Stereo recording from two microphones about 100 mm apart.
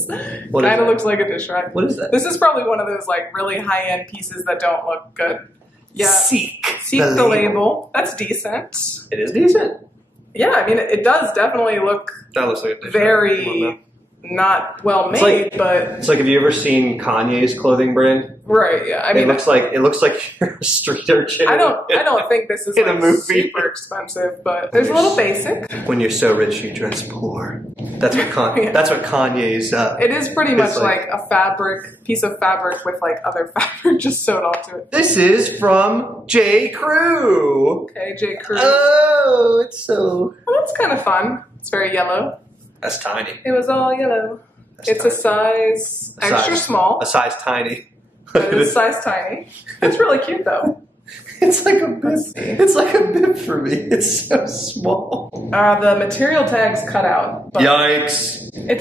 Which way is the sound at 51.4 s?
10° right (ahead or behind).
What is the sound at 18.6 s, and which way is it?
Speech, 15° left (ahead or behind).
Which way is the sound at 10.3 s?
10° left (ahead or behind).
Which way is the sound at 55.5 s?
10° left (ahead or behind).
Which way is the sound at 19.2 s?
10° right (ahead or behind).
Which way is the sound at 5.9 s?
Centre (ahead or behind).